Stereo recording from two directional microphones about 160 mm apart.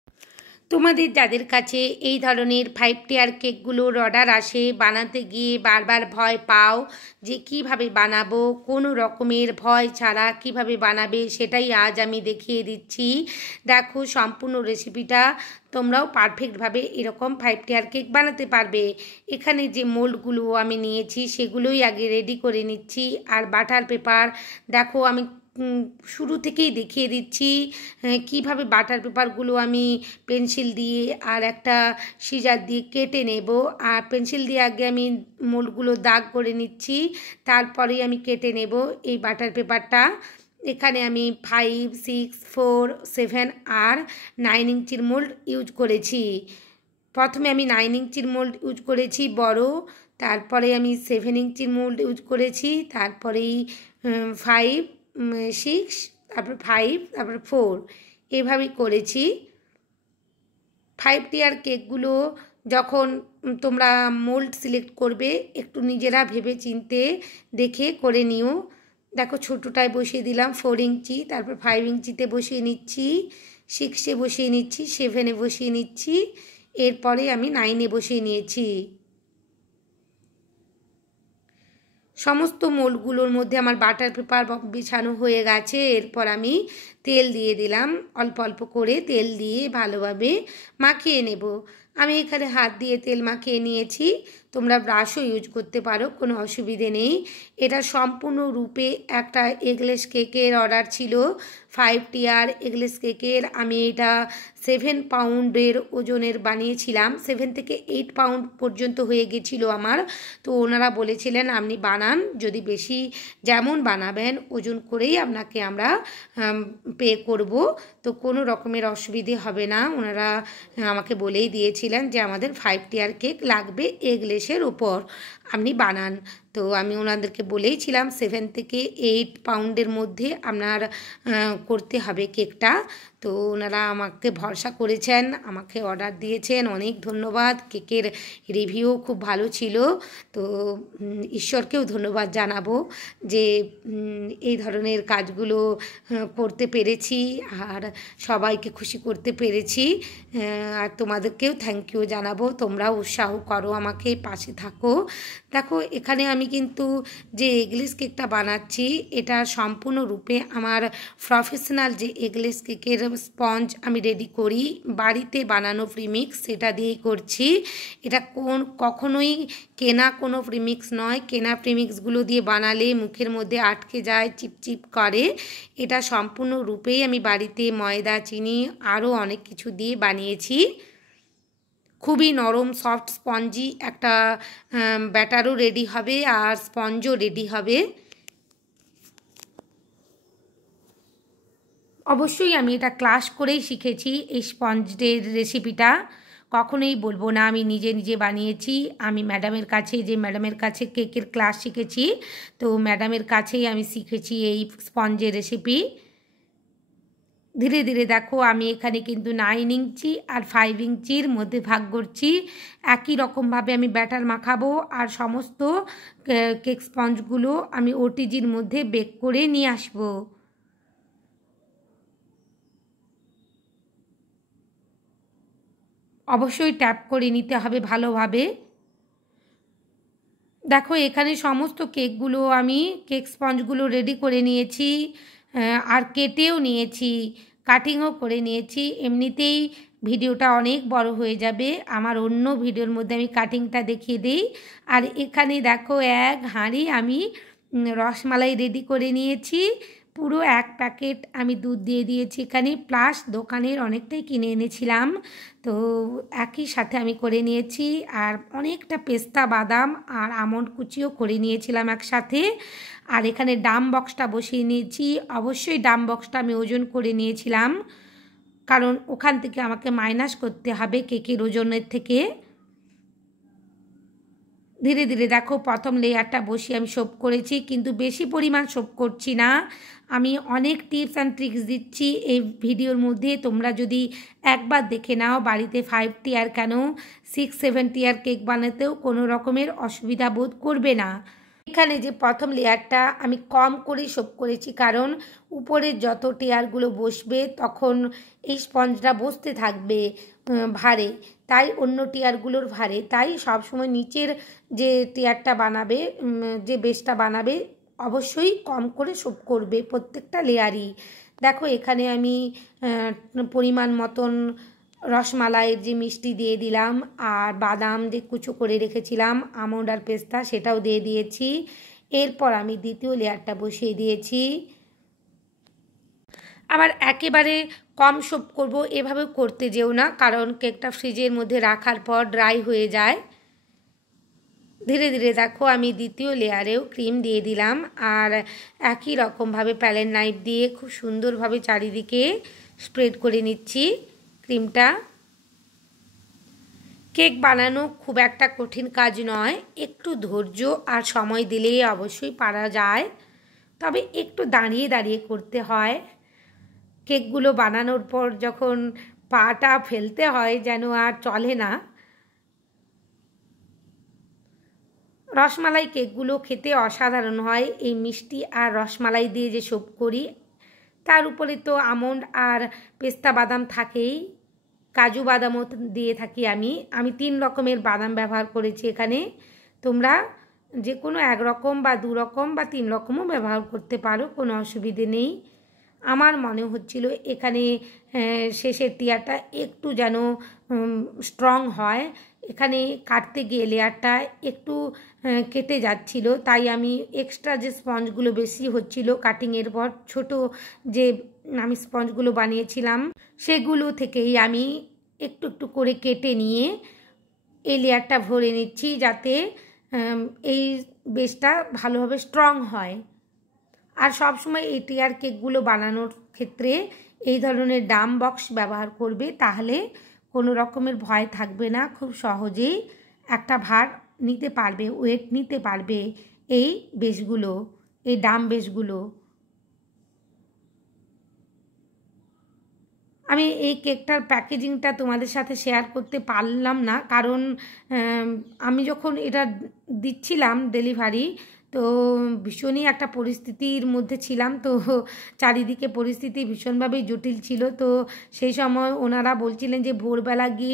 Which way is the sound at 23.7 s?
10° left (ahead or behind).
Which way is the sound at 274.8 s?
Centre (ahead or behind).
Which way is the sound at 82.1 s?
10° left (ahead or behind).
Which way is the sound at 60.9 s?
15° left (ahead or behind).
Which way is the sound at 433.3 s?
10° left (ahead or behind).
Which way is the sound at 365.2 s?
10° left (ahead or behind).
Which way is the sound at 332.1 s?
5° left (ahead or behind).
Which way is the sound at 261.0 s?
Centre (ahead or behind).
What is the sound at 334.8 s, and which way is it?
A woman's voice, 5° left (ahead or behind).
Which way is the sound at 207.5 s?
Centre (ahead or behind).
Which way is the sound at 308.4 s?
10° left (ahead or behind).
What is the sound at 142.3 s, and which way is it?
A woman's voice, 5° left (ahead or behind).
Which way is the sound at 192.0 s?
15° left (ahead or behind).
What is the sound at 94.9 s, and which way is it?
A woman's voice, 15° left (ahead or behind).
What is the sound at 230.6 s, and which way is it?
A woman's voice, centre (ahead or behind).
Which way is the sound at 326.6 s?
Centre (ahead or behind).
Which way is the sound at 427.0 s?
15° left (ahead or behind).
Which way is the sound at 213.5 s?
5° right (ahead or behind).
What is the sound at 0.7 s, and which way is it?
A woman's voice, 10° left (ahead or behind).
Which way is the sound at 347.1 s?
5° left (ahead or behind).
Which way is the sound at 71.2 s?
15° left (ahead or behind).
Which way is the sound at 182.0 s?
Centre (ahead or behind).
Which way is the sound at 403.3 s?
15° left (ahead or behind).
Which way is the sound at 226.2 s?
5° right (ahead or behind).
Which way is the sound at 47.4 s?
15° left (ahead or behind).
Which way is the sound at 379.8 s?
10° left (ahead or behind).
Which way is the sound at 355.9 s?
10° left (ahead or behind).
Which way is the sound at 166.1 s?
5° left (ahead or behind).